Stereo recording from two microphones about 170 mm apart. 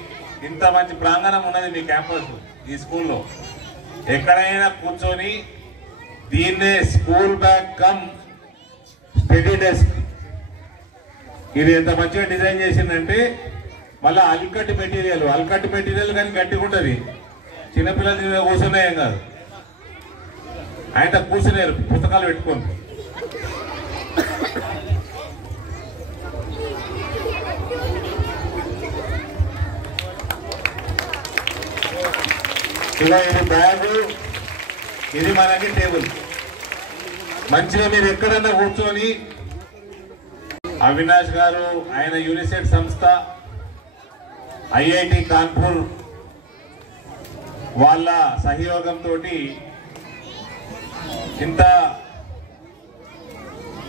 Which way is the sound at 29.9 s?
65° left (ahead or behind).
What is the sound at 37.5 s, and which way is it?
A man's voice, 75° left (ahead or behind).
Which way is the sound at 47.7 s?
80° left.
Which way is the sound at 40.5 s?
90° left.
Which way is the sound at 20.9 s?
80° left.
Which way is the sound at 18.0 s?
85° left.